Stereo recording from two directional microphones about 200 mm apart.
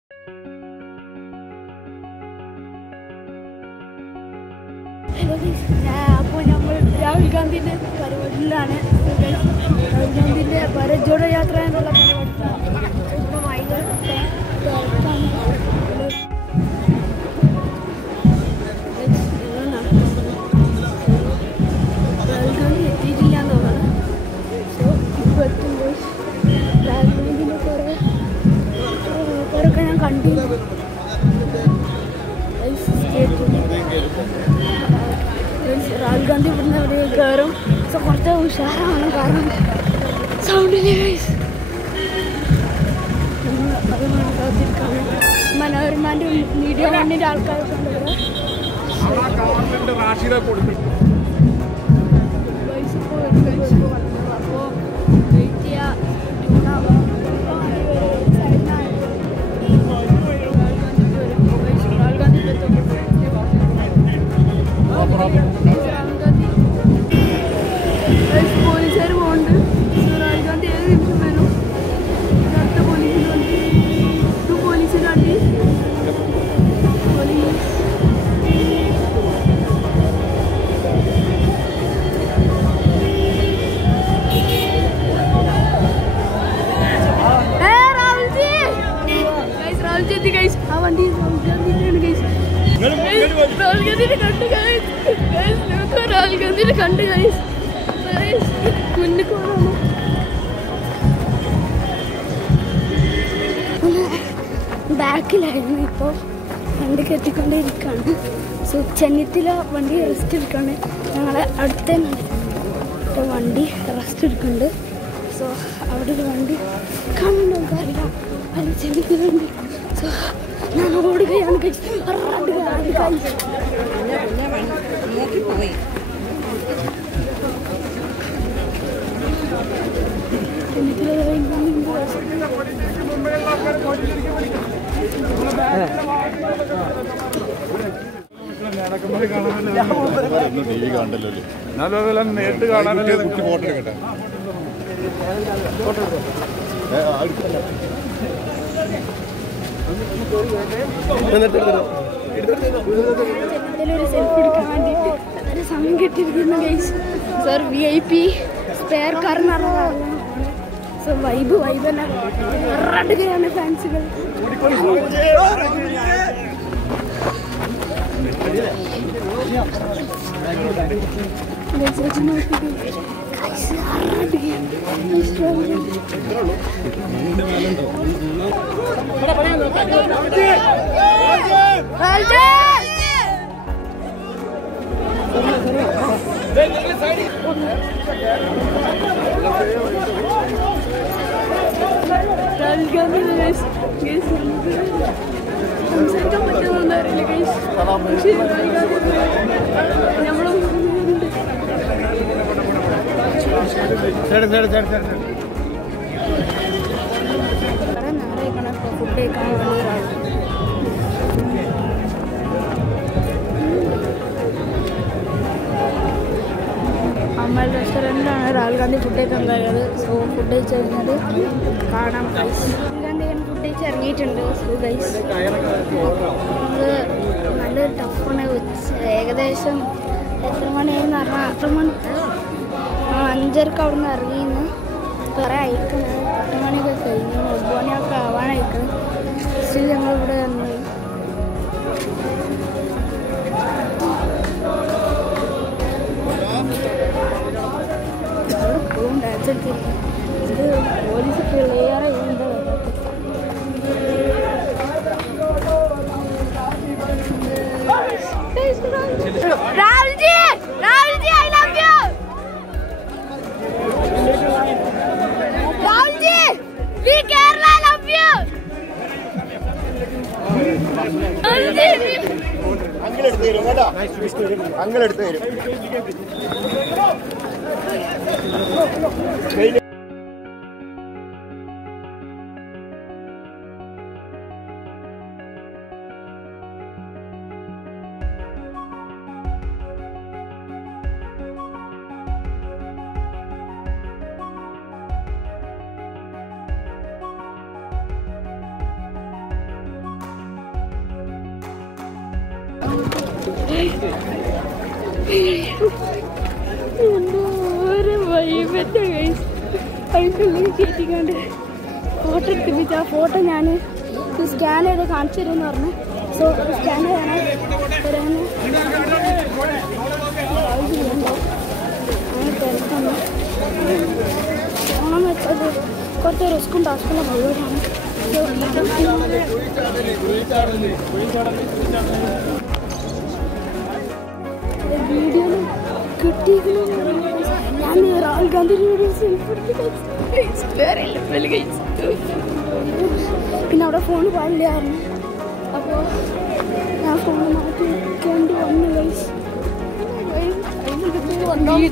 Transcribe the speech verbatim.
അപ്പോൾ നമ്മൾ രാഹുൽ ഗാന്ധിൻ്റെ പരിപാടിയിലാണ്. രാഹുൽ ഗാന്ധിൻ്റെ ഭാരത് ജോഡോ യാത്ര എന്നുള്ള രാഹുൽ ഗാന്ധി എത്തിയിട്ടില്ല എന്ന് തോന്നുന്നു. സോ ഇപ്പോൾ എത്തുമ്പോൾ രാഹുൽ ഗാന്ധിൻ്റെ കുറേ കുറേയൊക്കെ ഞാൻ കണ്ടില്ല. രാഹുൽ ഗാന്ധി ഇവിടുന്ന് എവിടെ കയറും. സോ കുറച്ച് ഉഷാറാണ് കാരണം സൗണ്ടില്ലേ ഗൈസ്. അതുകൊണ്ട് കാത്തിരിക്കാണ്. മനോരമാൻ്റെ മീഡിയ വണ്ണിൻ്റെ ആൾക്കാരൊക്കെ ഉണ്ട്. അപ്പോൾ വെയിറ്റ് ചെയ്യുക. പോലീസുകാർ പോകുന്നുണ്ട്. രാഹുൽ ഗാന്ധി ഏത് നിമിഷം വരും. അടുത്ത പോലീസിന് വണ്ടി ടു പോലീസിന് വണ്ടി പോലീസ് രാഹുൽജി ഗൈസ് രാഹുൽജി എത്തി ഗൈസ്. ആ വണ്ടി രാഹുൽ ഗാന്ധിൻ്റെയാണ് ഗൈസ്. രാഹുൽ ഗാന്ധിനെ കണ്ടു ഗൈസ്. രാഹുൽ ഗാന്ധിനെ കണ്ടു ഗൈസ്. മുന്നിൽ പോകണം. ബാക്കിലായിരുന്നു. ഇപ്പോൾ വണ്ടി കെട്ടിക്കൊണ്ടേയിരിക്കുകയാണ്. സോ ചെന്നിത്തല വണ്ടി റെസ്റ്റ് എടുക്കുകയാണ്. ഞങ്ങളെ അടുത്ത വണ്ടി റെസ്റ്റ് എടുക്കുന്നുണ്ട്. സോ അവിടെ ഒരു വണ്ടി കാണുന്നുണ്ടോ അറിയില്ല. അത് ചെന്നിത്തല വണ്ടി. സോ ഞാൻ ഓടുകയാണ് കഴിച്ചു. നേരിട്ട് കാണാനല്ലേ കുട്ടി ഫോട്ടോ എടുക്കട്ടെ. ഒരു സെൽഫി എടുക്കാൻ വേണ്ടിയിട്ട് ഒരു സമയം കിട്ടിയിരിക്കുന്നു guys. Sir we I P spare car എന്ന് പറഞ്ഞതാണ്. സോ വൈബ് വൈബ് തന്നെ ഇറടുകയാണ് ഫാൻസുകൾ. അമ്മ റെസ്റ്റോറൻറ്റിലാണ് രാഹുൽ ഗാന്ധി ഫുഡ് കഴിക്കാൻ കയറിയത്. സോ ഫുഡ് കഴിച്ച് കഴിഞ്ഞത് കാണാം ഗൈസ്. രാഹുൽ ഗാന്ധി ഫുഡ് കഴിച്ച് ഇറങ്ങിയിട്ടുണ്ട്. സോ ഗൈസ് ഇത് നല്ല ടഫാണ്. ഏകദേശം എത്ര മണിയായെന്ന് പറഞ്ഞാൽ എത്ര മണി അഞ്ചരക്ക് അവിടെ നിന്ന് ഇറങ്ങിയെന്ന് കുറേ അയക്കുന്നത്. പത്ത് മണിയൊക്കെ കഴിഞ്ഞു, ഒമ്പത് മണിയൊക്കെ ആവാനയക്കുന്നത്. സ്റ്റിൽ ഞങ്ങളിവിടെ വന്നു. പോകും ഡാൻസ് എടുത്തിരിക്കും. ഇത് പോലീസ് പിള്ളേറെ ഉണ്ട്. Rahulji Rahulji I love you Rahulji V Kerala love you uncle എടുത്ത് തരും കേട്ടോ. അങ്കിൾ എടുത്ത് തരും. എന്തോരം വൈബത്തെ ഗൈസ്. അതിനുള്ളിൽ കയറ്റിക്കാണ്ട് ഫോട്ടോ എടുത്തിപ്പിച്ച് ആ ഫോട്ടോ ഞാൻ സ്കാൻ ചെയ്ത് കാണിച്ചു തരുമെന്ന് പറഞ്ഞു. സോ സ്കാൻ ചെയ്യണം തരാൻ ആവശ്യമുണ്ടോ അങ്ങനെ തിരക്കുന്നു. ഓണമെന്ന് വെച്ചത് കുറച്ച് റിസ്ക്കും ടാസ്കുള്ള പരിപാടിയാണ്. വീഡിയോയിൽ കിട്ടിയിരിക്കുന്നു. ഞാൻ രാഹുൽ ഗാന്ധിയുടെ വീഡിയോ പിന്നെ അവിടെ ഫോൺ പാടില്ലായിരുന്നു. അപ്പോൾ ഞാൻ ഫോൺ മാറ്റി വെക്കേണ്ടി വന്നു ഗൈസ്. അതിൻ്റെ വന്നോ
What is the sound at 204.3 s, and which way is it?
Speech, 60° left (ahead or behind).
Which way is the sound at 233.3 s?
Centre (ahead or behind).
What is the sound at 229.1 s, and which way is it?
A woman's voice, centre (ahead or behind).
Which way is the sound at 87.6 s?
10° right (ahead or behind).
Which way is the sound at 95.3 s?
10° left (ahead or behind).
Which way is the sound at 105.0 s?
Centre (ahead or behind).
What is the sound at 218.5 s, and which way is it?
Chatter, 15° left (ahead or behind).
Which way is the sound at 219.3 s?
25° left (ahead or behind).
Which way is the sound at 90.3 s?
5° left (ahead or behind).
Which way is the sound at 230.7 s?
15° right (ahead or behind).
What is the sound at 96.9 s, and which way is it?
A woman's voice, 10° left (ahead or behind).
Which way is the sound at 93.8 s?
5° left (ahead or behind).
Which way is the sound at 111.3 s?
Centre (ahead or behind).